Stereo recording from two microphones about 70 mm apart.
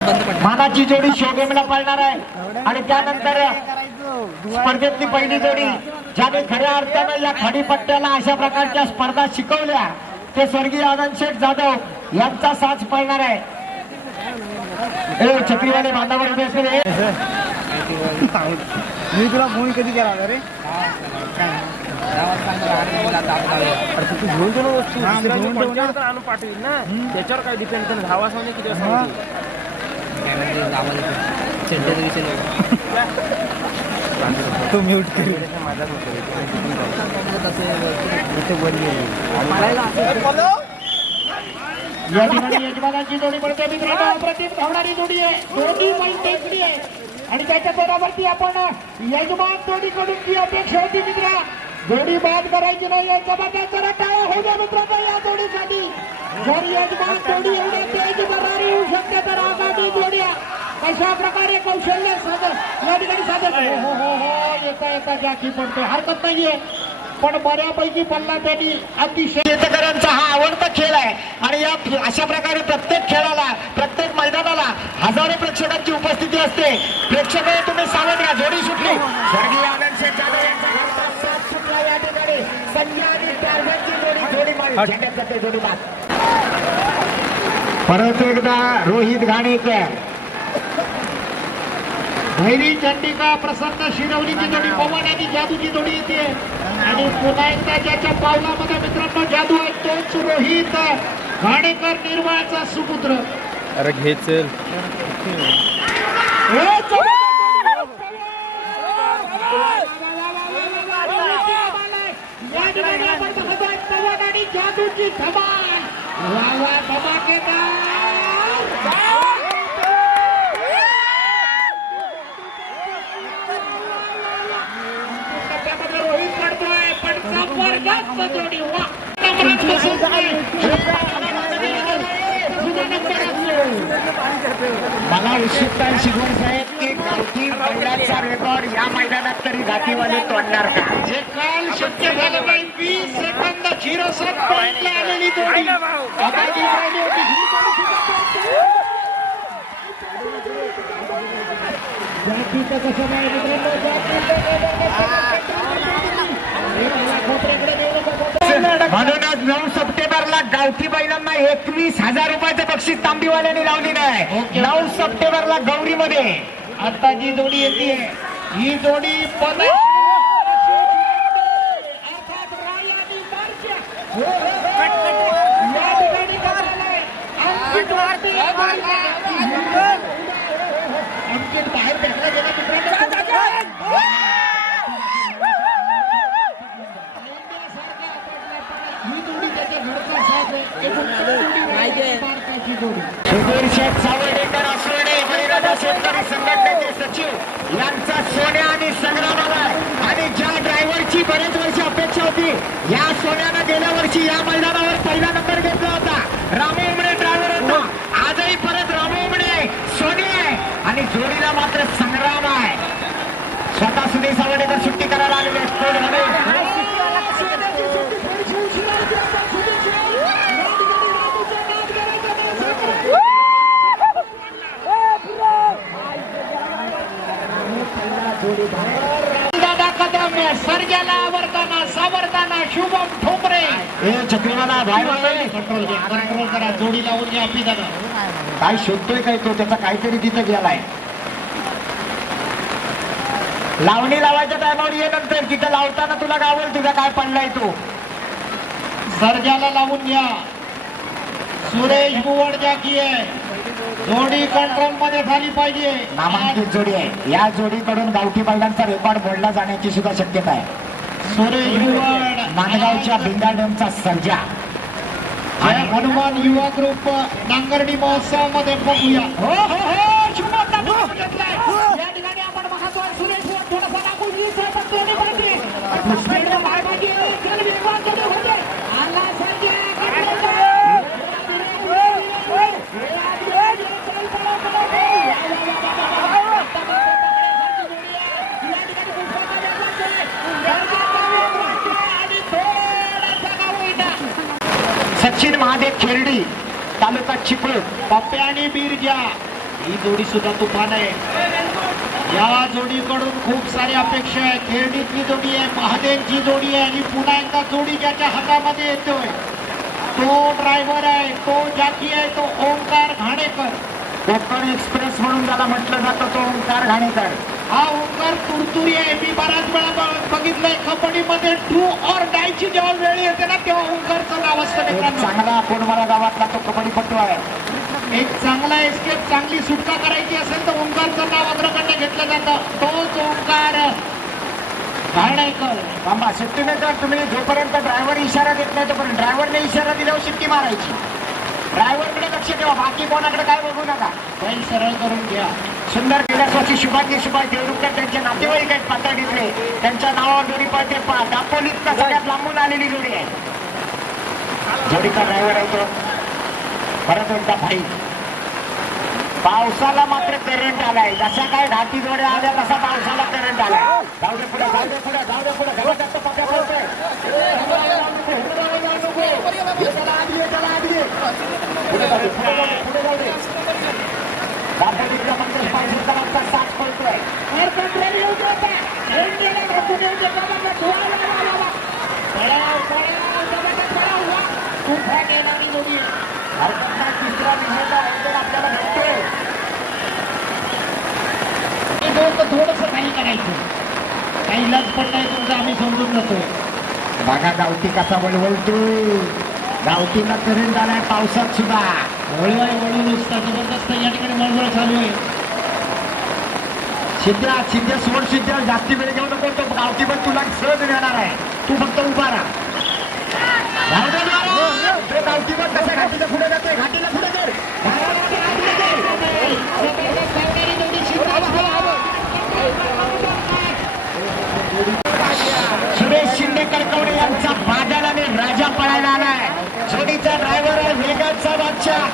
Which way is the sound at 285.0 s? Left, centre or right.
Right.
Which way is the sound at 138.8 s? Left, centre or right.
Centre.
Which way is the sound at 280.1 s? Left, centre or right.
Right.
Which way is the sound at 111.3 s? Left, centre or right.
Right.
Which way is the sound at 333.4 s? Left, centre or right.
Centre.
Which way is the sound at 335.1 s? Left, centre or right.
Right.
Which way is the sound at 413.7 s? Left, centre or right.
Centre.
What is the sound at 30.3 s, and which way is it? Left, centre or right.
Speech, right.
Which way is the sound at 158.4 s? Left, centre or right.
Centre.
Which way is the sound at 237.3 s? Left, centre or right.
Centre.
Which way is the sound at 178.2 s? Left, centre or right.
Right.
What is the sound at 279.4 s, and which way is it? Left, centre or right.
Vehicle, left.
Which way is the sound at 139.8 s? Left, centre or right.
Right.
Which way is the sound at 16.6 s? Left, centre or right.
Right.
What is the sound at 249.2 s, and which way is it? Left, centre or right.
Speech, centre.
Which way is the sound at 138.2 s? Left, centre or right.
Centre.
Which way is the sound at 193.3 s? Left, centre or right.
Right.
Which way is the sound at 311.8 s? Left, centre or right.
Centre.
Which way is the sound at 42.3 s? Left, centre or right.
Right.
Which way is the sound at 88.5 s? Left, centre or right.
Centre.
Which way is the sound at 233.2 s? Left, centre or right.
Centre.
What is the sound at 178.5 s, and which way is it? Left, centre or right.
Chatter, right.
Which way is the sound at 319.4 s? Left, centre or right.
Centre.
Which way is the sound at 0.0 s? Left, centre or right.
Right.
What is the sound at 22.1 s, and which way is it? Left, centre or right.
A man's voice, right.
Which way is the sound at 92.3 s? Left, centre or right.
Centre.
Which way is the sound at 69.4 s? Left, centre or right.
Centre.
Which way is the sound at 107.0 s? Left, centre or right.
Left.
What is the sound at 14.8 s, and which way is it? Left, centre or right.
A man's voice, right.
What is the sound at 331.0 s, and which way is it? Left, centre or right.
Speech, centre.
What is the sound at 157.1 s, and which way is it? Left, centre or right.
Speech, right.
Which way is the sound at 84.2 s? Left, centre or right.
Right.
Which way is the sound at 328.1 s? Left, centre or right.
Centre.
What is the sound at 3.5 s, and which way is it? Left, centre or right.
A man's voice, right.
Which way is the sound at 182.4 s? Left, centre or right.
Right.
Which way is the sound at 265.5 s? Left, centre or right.
Centre.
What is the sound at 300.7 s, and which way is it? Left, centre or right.
Speech, right.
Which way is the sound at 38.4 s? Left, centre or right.
Right.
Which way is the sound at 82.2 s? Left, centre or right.
Right.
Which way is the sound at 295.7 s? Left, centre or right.
Centre.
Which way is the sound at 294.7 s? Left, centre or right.
Right.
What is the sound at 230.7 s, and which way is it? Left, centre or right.
Vehicle, centre.